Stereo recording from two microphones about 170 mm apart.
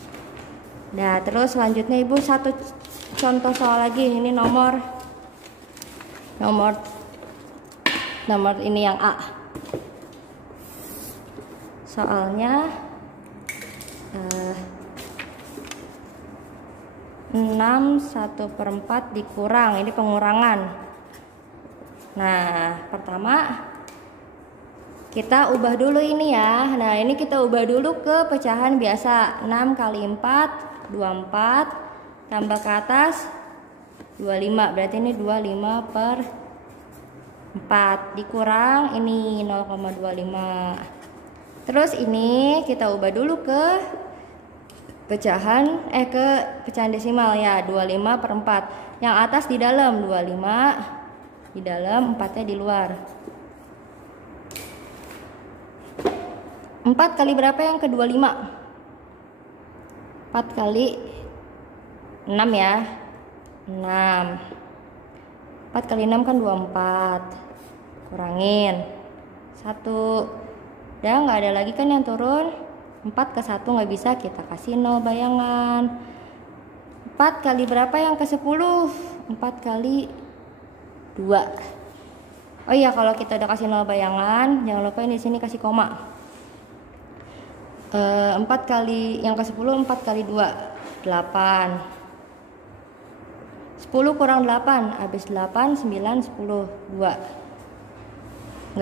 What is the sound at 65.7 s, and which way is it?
A woman's voice, 40° right (ahead or behind).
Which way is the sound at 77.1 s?
40° right (ahead or behind).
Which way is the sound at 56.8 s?
40° right (ahead or behind).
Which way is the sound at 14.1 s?
50° right (ahead or behind).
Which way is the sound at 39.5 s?
45° right (ahead or behind).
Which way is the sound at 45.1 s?
45° right (ahead or behind).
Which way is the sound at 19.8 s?
50° right (ahead or behind).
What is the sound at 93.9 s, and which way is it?
A woman's voice, 40° right (ahead or behind).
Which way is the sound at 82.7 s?
45° right (ahead or behind).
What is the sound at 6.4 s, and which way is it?
A woman's voice, 55° right (ahead or behind).